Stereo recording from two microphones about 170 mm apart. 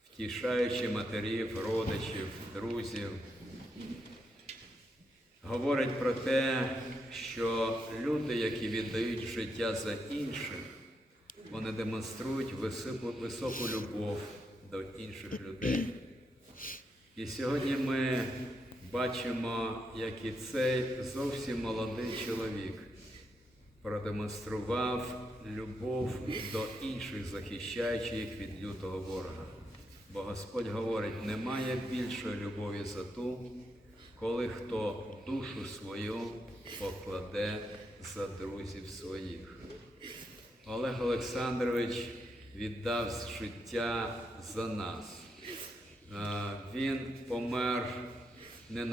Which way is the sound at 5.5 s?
Centre (ahead or behind).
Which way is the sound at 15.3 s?
55° left (ahead or behind).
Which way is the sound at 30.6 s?
Centre (ahead or behind).